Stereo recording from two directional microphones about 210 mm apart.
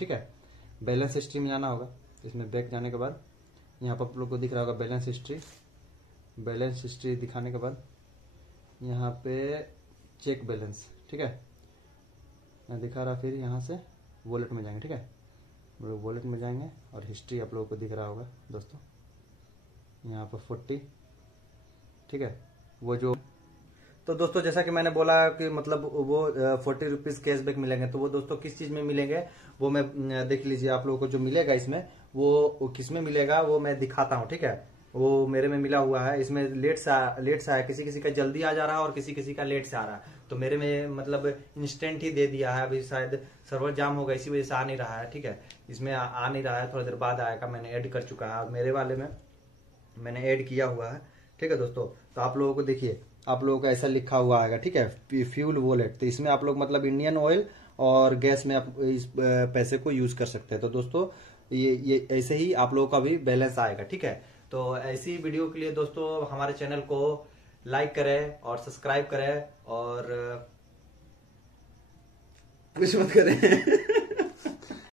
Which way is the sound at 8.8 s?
20° right (ahead or behind).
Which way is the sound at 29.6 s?
Centre (ahead or behind).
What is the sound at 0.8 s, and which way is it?
Speech, 25° right (ahead or behind).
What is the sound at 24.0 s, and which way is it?
A man's voice, 10° right (ahead or behind).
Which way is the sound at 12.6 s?
25° right (ahead or behind).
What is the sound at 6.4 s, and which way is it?
Speech, 25° right (ahead or behind).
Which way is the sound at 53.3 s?
20° right (ahead or behind).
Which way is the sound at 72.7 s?
45° right (ahead or behind).